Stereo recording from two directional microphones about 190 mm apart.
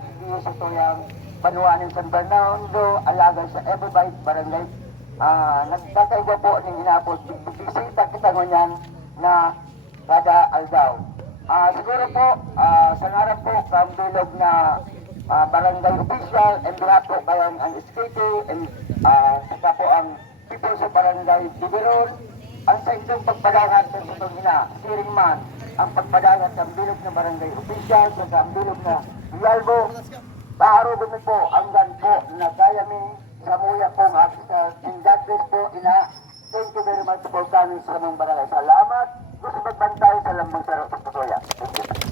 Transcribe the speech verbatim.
Sa tuyang Panuanin San Bernardo, Alaga sa Everbite, Barangay. Uh, Nagkakaiba po ng inapos. Bisita kita ngunyan na kada aldaw. Uh, siguro po, uh, sa ngarap po, kambilog na uh, barangay official, and lahat po kayong ang S K T, and uh, saka po ang people sa barangay Biberon, ang sa inyong pagpadangan sa itong ina, steering man, ang pagpadangan sa kambilog na barangay official, sa kambilog na Yalbo, paharugin mo po, hanggang po, na kaya mi, sa muya po, and God bless po, ina, thank you very much for coming sa mong barangay. Salamat, gusto magbantay sa lambang sarap sa Tutoya. Thank you.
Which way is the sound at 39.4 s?
5° right (ahead or behind).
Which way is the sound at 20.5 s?
45° left (ahead or behind).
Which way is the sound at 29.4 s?
15° left (ahead or behind).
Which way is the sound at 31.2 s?
30° right (ahead or behind).